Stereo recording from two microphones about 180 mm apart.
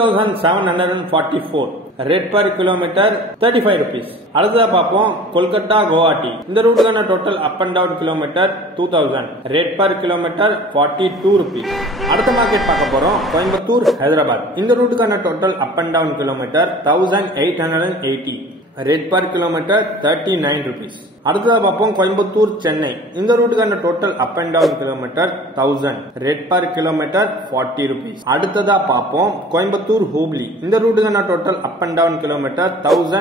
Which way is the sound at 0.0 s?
30° right (ahead or behind).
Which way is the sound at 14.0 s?
25° right (ahead or behind).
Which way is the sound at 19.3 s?
25° right (ahead or behind).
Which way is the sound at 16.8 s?
25° right (ahead or behind).